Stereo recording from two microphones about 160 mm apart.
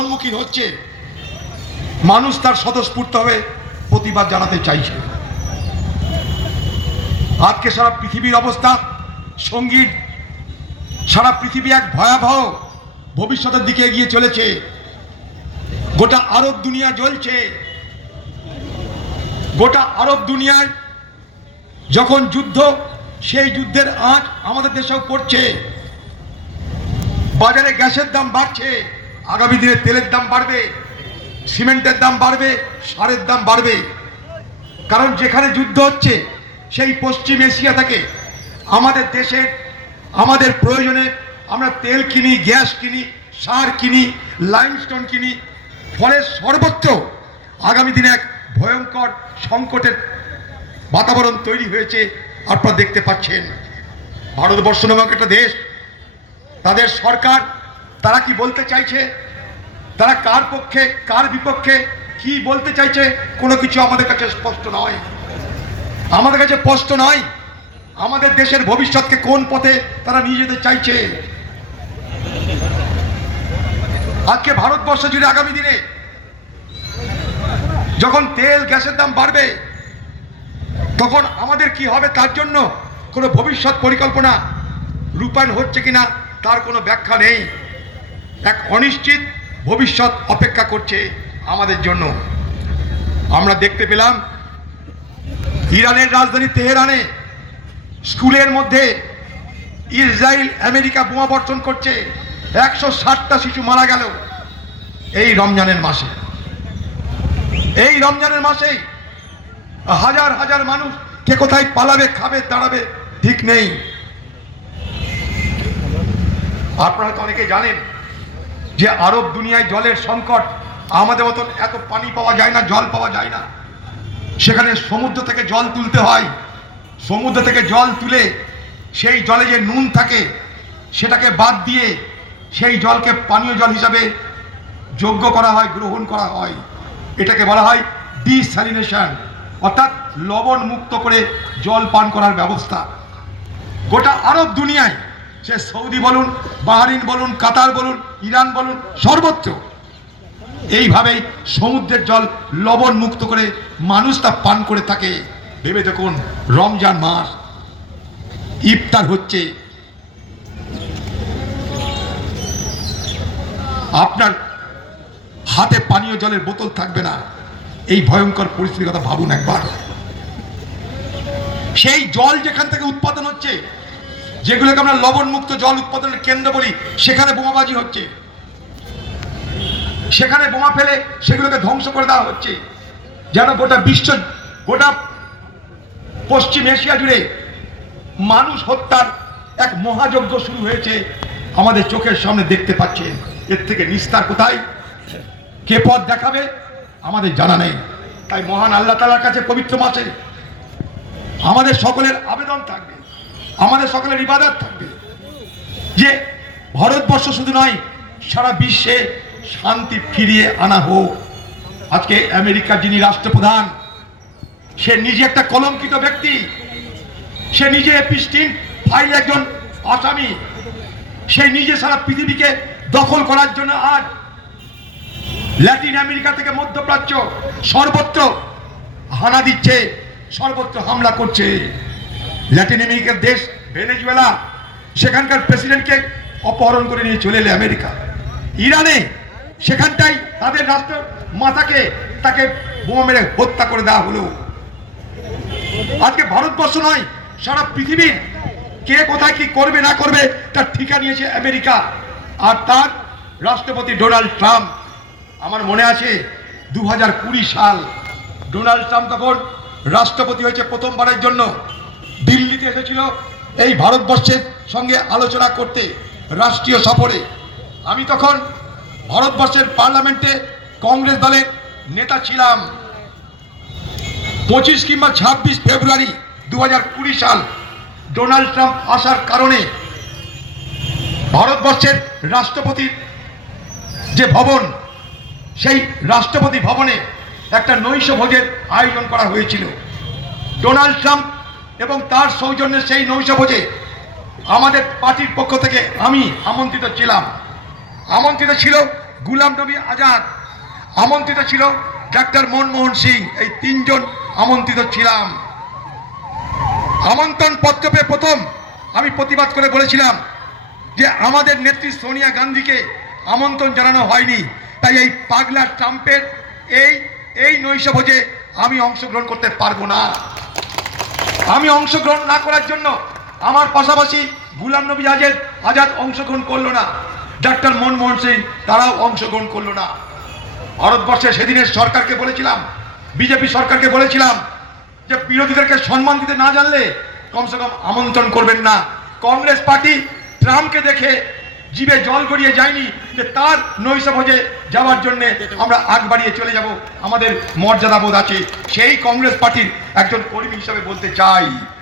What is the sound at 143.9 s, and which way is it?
A man's voice, 35° right (ahead or behind).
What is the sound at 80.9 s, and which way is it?
A man's voice, 45° right (ahead or behind).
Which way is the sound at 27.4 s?
40° right (ahead or behind).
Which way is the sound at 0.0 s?
45° right (ahead or behind).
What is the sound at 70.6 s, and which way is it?
A man's voice, 45° right (ahead or behind).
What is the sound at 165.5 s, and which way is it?
A man's voice, 35° right (ahead or behind).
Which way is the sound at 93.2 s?
45° right (ahead or behind).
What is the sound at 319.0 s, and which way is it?
A man's voice, 35° right (ahead or behind).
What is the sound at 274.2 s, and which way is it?
A man's voice, 40° right (ahead or behind).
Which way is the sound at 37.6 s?
40° right (ahead or behind).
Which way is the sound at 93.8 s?
45° right (ahead or behind).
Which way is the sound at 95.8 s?
40° right (ahead or behind).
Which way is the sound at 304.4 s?
90° right.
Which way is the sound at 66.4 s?
40° right (ahead or behind).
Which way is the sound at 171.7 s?
35° right (ahead or behind).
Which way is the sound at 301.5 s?
50° right (ahead or behind).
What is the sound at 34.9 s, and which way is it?
A man's voice, 40° right (ahead or behind).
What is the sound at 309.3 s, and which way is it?
A man's voice, 40° right (ahead or behind).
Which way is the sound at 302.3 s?
90° right.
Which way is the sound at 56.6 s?
45° right (ahead or behind).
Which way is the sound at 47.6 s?
45° right (ahead or behind).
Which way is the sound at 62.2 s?
40° right (ahead or behind).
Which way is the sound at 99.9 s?
40° right (ahead or behind).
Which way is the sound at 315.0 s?
40° right (ahead or behind).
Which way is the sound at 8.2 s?
45° right (ahead or behind).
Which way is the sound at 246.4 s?
55° right (ahead or behind).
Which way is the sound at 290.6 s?
35° right (ahead or behind).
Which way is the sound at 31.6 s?
40° right (ahead or behind).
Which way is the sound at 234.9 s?
55° right (ahead or behind).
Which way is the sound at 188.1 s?
45° right (ahead or behind).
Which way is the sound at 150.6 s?
35° right (ahead or behind).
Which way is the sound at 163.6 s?
35° right (ahead or behind).